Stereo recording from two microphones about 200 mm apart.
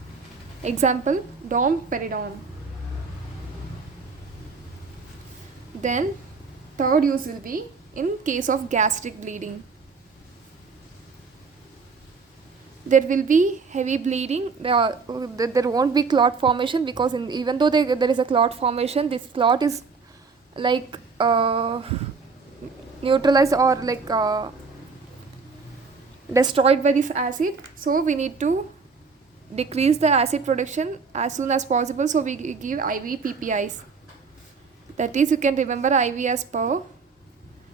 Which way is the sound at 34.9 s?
35° right (ahead or behind).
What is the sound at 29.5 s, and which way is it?
A woman's voice, 30° right (ahead or behind).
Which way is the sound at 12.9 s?
40° right (ahead or behind).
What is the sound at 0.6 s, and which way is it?
A woman's voice, 35° right (ahead or behind).